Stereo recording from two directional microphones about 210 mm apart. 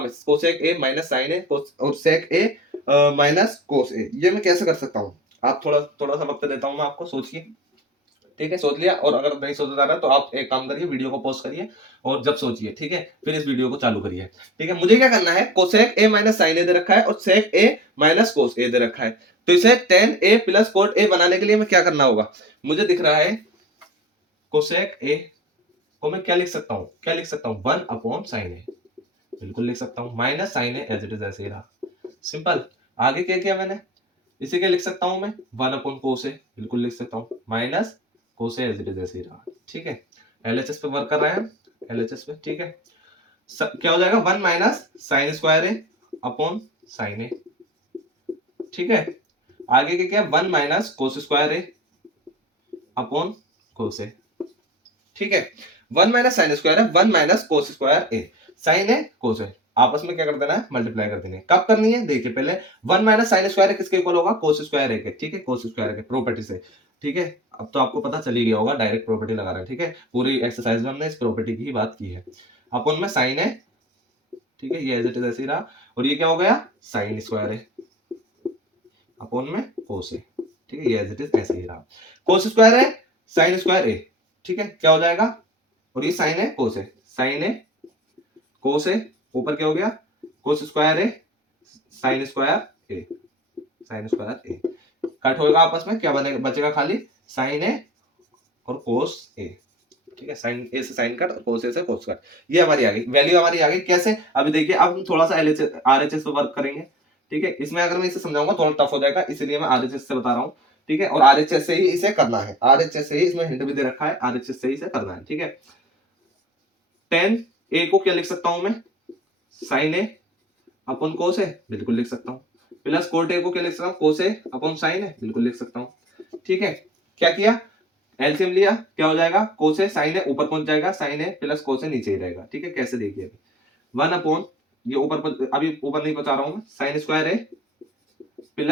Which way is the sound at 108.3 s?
25° right (ahead or behind).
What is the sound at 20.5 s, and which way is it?
Speech, 30° right (ahead or behind).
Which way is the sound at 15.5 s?
55° right (ahead or behind).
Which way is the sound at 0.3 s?
45° right (ahead or behind).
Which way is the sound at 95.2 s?
20° right (ahead or behind).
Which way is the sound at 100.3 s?
40° right (ahead or behind).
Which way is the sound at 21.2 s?
50° right (ahead or behind).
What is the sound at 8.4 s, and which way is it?
Speech, 30° right (ahead or behind).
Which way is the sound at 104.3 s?
10° right (ahead or behind).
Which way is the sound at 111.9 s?
30° right (ahead or behind).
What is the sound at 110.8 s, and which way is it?
Speech, 5° right (ahead or behind).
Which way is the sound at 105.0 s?
Centre (ahead or behind).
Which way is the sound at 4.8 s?
40° right (ahead or behind).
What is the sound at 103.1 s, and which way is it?
A man's voice, 35° right (ahead or behind).